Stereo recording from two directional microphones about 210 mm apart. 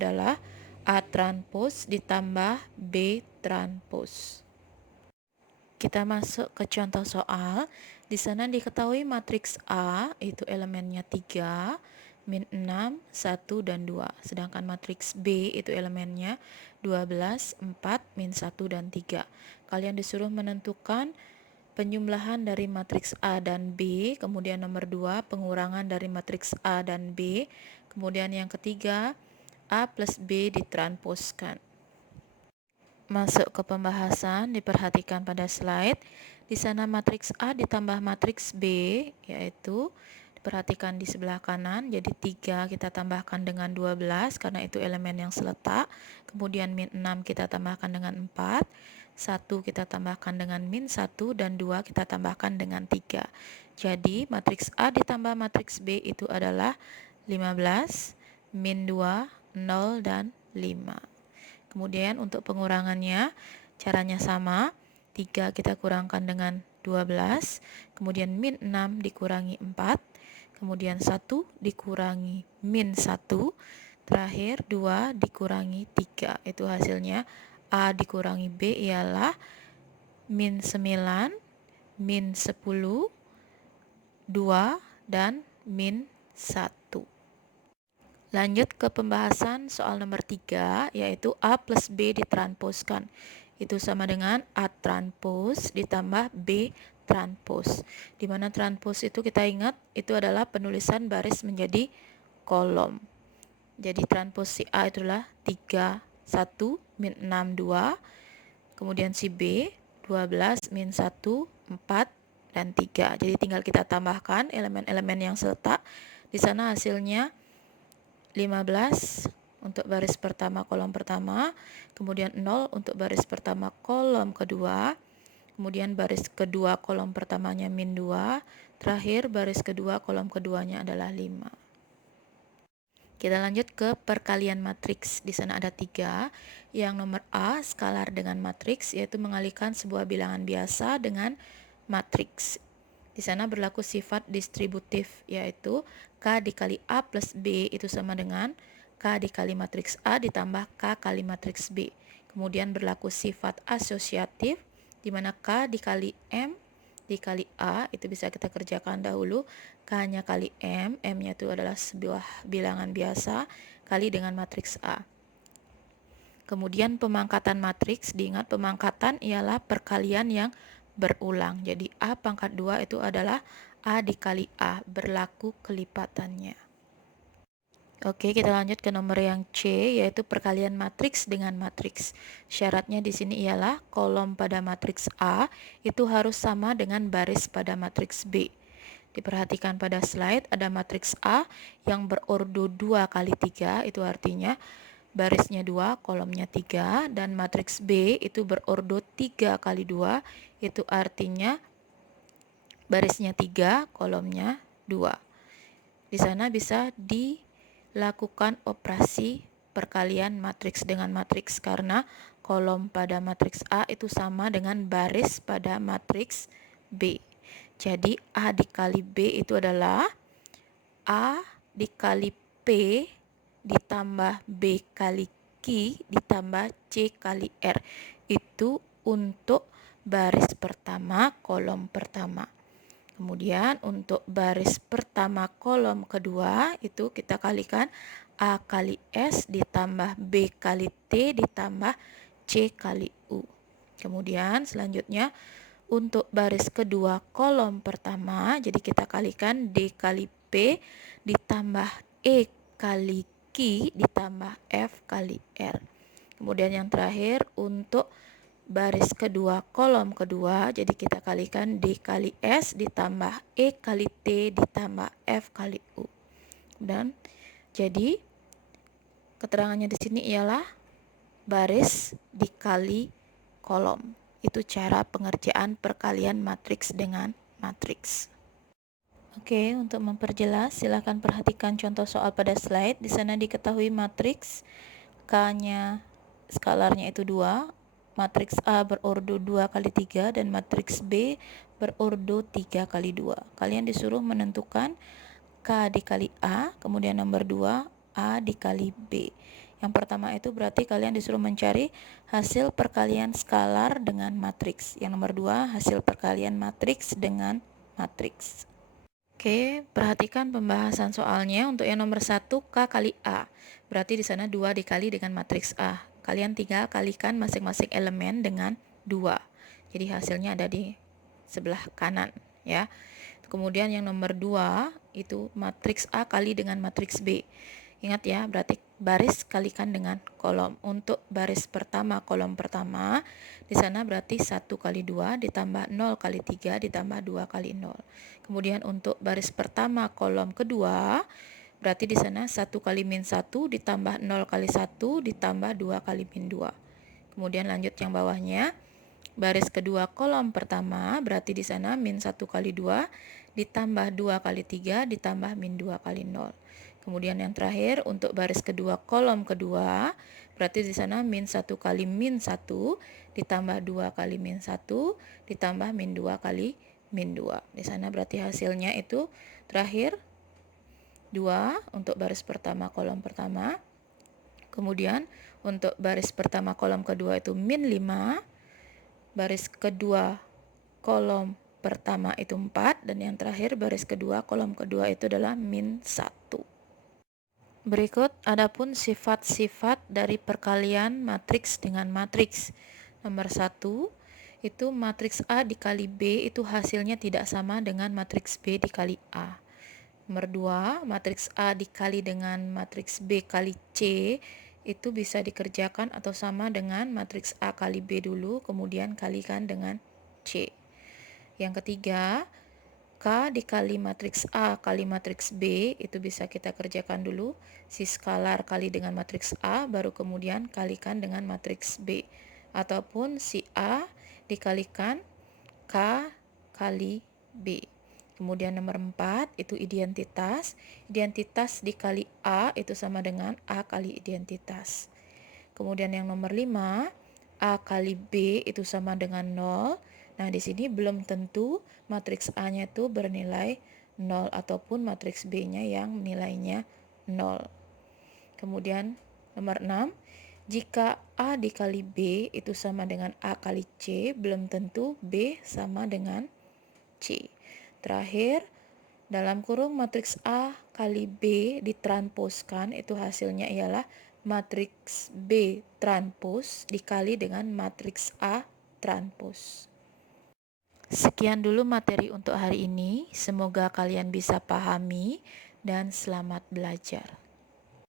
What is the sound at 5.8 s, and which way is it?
A woman's voice, 50° right (ahead or behind).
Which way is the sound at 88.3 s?
50° right (ahead or behind).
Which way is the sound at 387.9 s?
50° right (ahead or behind).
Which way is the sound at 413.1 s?
45° right (ahead or behind).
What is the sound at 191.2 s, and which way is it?
Speech, 50° right (ahead or behind).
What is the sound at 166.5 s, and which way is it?
Speech, 50° right (ahead or behind).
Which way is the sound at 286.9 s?
45° right (ahead or behind).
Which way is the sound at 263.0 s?
50° right (ahead or behind).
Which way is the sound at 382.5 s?
45° right (ahead or behind).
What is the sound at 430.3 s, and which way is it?
Speech, 40° right (ahead or behind).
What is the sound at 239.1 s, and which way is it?
Speech, 50° right (ahead or behind).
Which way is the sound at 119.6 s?
50° right (ahead or behind).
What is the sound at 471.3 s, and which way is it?
A woman's voice, 50° right (ahead or behind).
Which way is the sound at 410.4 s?
45° right (ahead or behind).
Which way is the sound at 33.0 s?
45° right (ahead or behind).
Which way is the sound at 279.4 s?
50° right (ahead or behind).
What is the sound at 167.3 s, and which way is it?
A woman's voice, 50° right (ahead or behind).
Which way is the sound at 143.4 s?
45° right (ahead or behind).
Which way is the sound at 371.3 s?
45° right (ahead or behind).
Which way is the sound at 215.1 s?
50° right (ahead or behind).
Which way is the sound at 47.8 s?
50° right (ahead or behind).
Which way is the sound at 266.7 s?
50° right (ahead or behind).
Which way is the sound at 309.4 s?
50° right (ahead or behind).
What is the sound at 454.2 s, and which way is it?
A woman's voice, 35° right (ahead or behind).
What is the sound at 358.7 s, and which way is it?
Speech, 45° right (ahead or behind).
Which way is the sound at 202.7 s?
45° right (ahead or behind).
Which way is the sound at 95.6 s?
45° right (ahead or behind).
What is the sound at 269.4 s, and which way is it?
A woman's voice, 50° right (ahead or behind).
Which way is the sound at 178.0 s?
50° right (ahead or behind).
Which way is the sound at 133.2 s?
50° right (ahead or behind).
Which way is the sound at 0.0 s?
40° right (ahead or behind).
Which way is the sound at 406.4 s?
45° right (ahead or behind).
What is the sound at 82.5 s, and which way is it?
A woman's voice, 50° right (ahead or behind).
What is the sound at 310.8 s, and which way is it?
Speech, 45° right (ahead or behind).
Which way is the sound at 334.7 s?
45° right (ahead or behind).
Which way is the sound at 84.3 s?
50° right (ahead or behind).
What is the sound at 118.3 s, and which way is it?
A woman's voice, 50° right (ahead or behind).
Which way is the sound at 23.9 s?
45° right (ahead or behind).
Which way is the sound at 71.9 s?
50° right (ahead or behind).